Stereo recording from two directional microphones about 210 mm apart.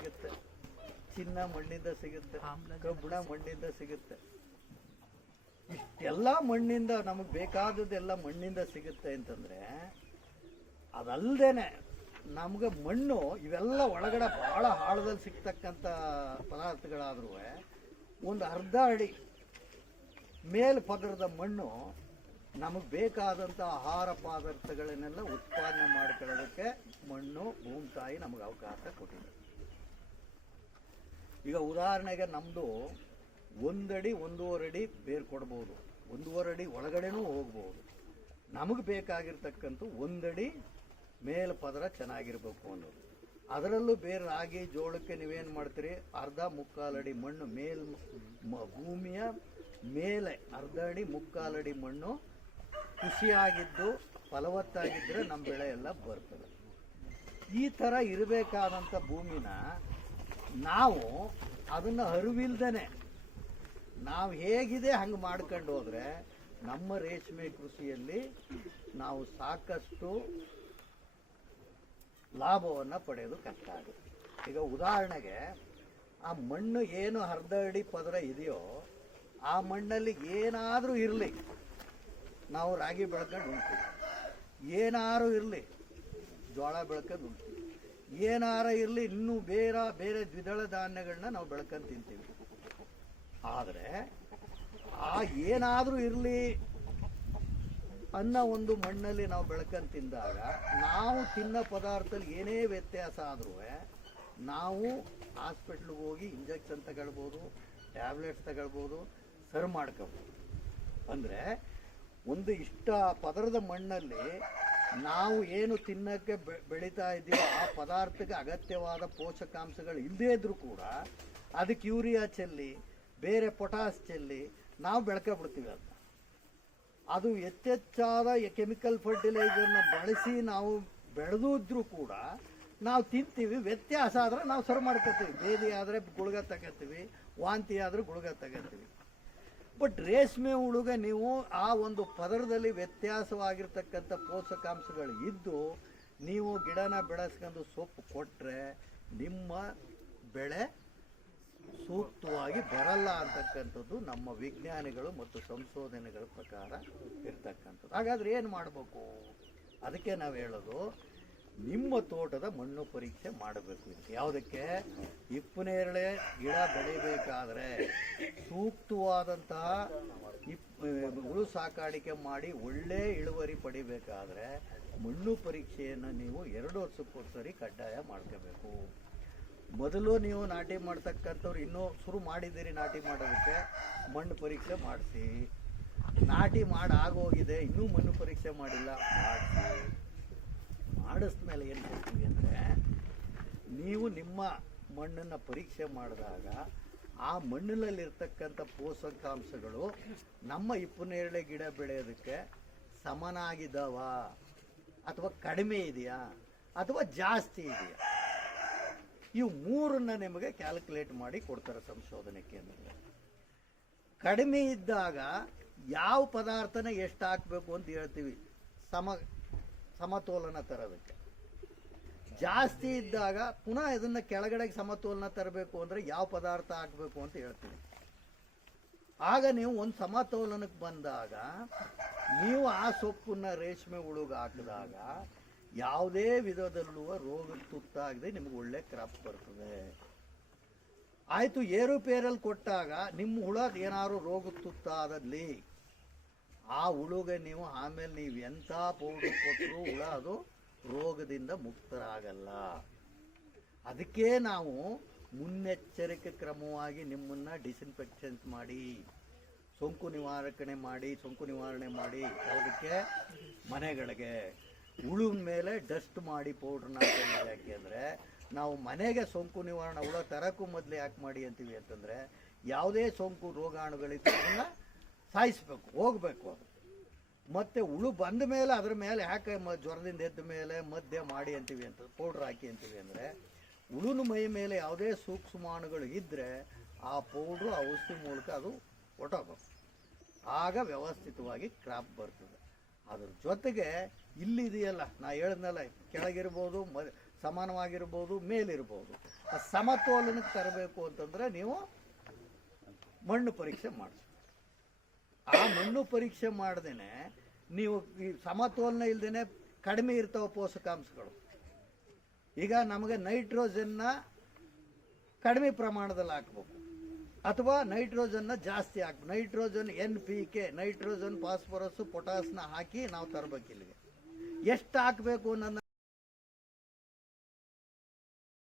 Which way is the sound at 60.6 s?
5° left (ahead or behind).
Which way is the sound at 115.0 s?
Centre (ahead or behind).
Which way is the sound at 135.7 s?
5° left (ahead or behind).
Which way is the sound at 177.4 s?
Centre (ahead or behind).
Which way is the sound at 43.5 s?
5° left (ahead or behind).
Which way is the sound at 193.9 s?
Centre (ahead or behind).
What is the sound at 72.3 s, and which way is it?
A man's voice, 5° left (ahead or behind).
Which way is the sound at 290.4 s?
Centre (ahead or behind).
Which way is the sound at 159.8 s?
Centre (ahead or behind).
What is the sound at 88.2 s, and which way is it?
A man's voice, centre (ahead or behind).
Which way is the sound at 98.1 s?
Centre (ahead or behind).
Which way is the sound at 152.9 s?
Centre (ahead or behind).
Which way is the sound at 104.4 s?
5° left (ahead or behind).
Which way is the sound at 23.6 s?
5° left (ahead or behind).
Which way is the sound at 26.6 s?
5° left (ahead or behind).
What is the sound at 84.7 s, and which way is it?
A man's voice, centre (ahead or behind).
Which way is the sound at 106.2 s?
Centre (ahead or behind).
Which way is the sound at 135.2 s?
40° left (ahead or behind).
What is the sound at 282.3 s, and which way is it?
Speech, centre (ahead or behind).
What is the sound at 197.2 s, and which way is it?
A man's voice, centre (ahead or behind).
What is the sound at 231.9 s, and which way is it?
Chicken, 30° left (ahead or behind).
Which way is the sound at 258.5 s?
Centre (ahead or behind).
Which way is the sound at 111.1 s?
Centre (ahead or behind).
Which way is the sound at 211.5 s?
5° right (ahead or behind).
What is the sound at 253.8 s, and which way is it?
Speech, centre (ahead or behind).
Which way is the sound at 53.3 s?
5° left (ahead or behind).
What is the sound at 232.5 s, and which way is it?
A man's voice, centre (ahead or behind).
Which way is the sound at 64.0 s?
5° left (ahead or behind).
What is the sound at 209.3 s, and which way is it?
A man's voice, centre (ahead or behind).